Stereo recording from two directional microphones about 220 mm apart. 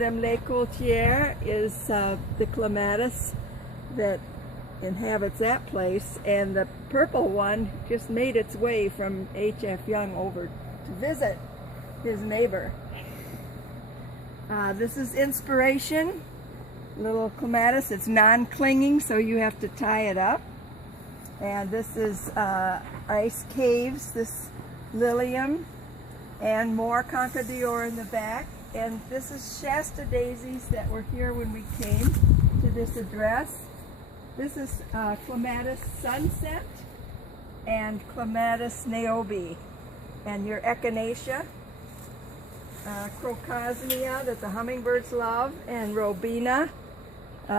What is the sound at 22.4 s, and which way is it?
Speech, 15° left (ahead or behind).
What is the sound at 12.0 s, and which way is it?
Speech, 20° left (ahead or behind).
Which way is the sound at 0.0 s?
35° left (ahead or behind).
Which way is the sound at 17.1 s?
30° left (ahead or behind).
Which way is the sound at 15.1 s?
45° left (ahead or behind).